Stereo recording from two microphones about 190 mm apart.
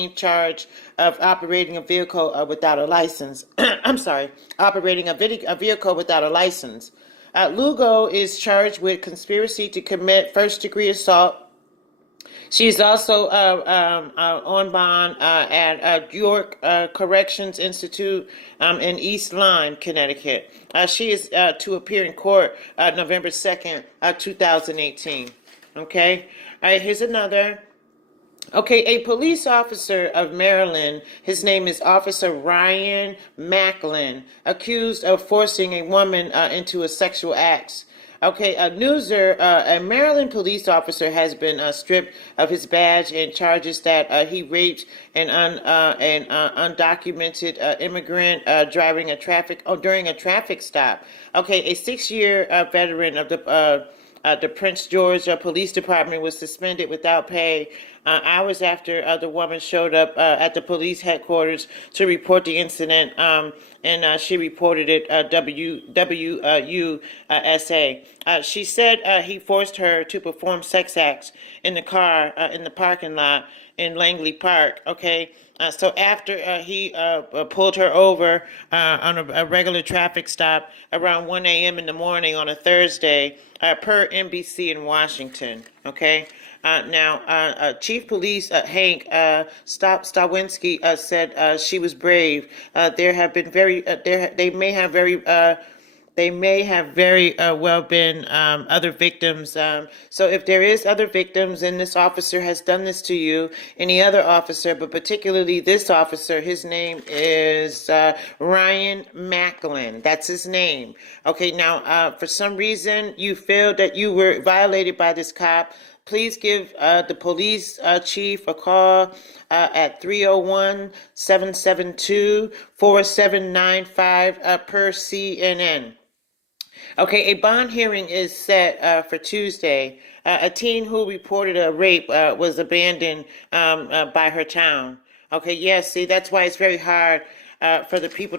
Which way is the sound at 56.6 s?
45° left (ahead or behind).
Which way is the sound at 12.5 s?
50° left (ahead or behind).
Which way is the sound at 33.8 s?
50° left (ahead or behind).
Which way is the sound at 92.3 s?
60° left (ahead or behind).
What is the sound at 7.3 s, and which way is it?
Speech, 50° left (ahead or behind).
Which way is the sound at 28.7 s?
45° left (ahead or behind).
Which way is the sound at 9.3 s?
50° left (ahead or behind).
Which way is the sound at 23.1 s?
45° left (ahead or behind).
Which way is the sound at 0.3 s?
50° left (ahead or behind).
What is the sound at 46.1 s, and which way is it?
Speech, 50° left (ahead or behind).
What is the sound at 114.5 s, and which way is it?
Speech, 55° left (ahead or behind).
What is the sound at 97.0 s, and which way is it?
Speech, 55° left (ahead or behind).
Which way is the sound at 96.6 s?
35° left (ahead or behind).